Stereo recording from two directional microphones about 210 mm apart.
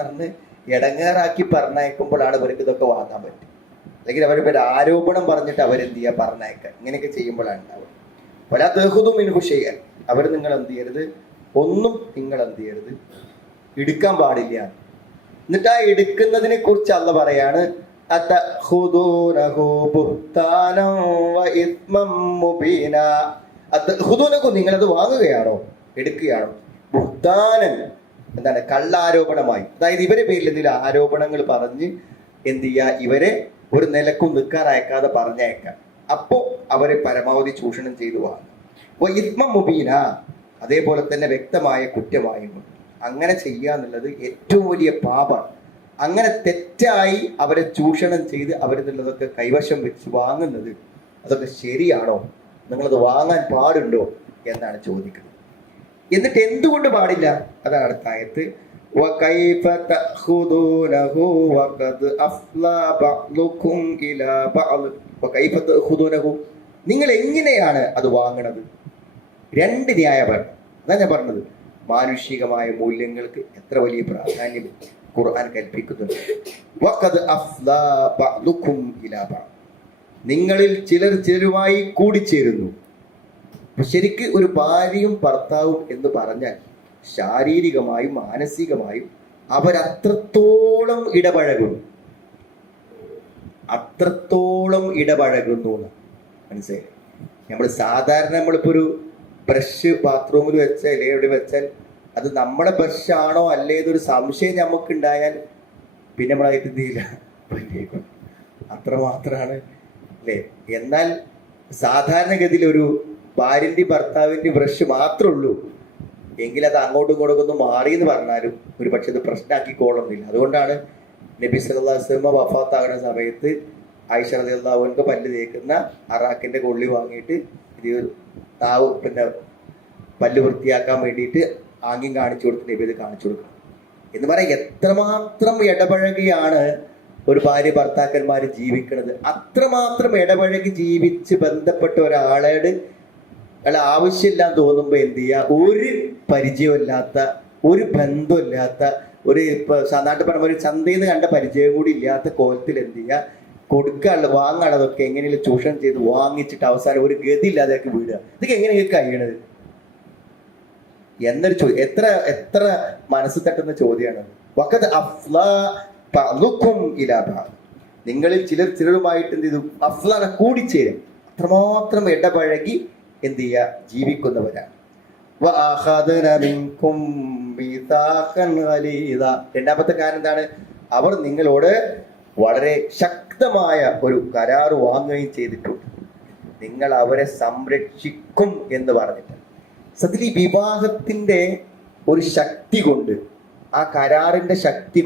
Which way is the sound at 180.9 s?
45° left (ahead or behind).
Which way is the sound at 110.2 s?
50° left (ahead or behind).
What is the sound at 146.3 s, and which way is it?
A man's voice, 35° left (ahead or behind).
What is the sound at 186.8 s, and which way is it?
Speech, 55° left (ahead or behind).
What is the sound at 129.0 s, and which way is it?
Speech, 40° left (ahead or behind).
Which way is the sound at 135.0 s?
35° left (ahead or behind).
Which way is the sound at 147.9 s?
35° left (ahead or behind).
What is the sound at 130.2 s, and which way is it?
A man's voice, 35° left (ahead or behind).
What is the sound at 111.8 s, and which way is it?
Speech, 30° left (ahead or behind).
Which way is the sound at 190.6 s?
50° left (ahead or behind).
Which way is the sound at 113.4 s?
35° left (ahead or behind).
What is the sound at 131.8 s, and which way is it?
Speech, 45° left (ahead or behind).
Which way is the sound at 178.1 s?
45° left (ahead or behind).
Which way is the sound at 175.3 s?
35° left (ahead or behind).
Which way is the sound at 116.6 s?
30° left (ahead or behind).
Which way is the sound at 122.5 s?
50° left (ahead or behind).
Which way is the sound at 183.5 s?
60° left (ahead or behind).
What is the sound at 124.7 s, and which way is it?
Speech, 50° left (ahead or behind).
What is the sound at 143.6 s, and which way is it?
A man's voice, 35° left (ahead or behind).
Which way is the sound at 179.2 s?
30° left (ahead or behind).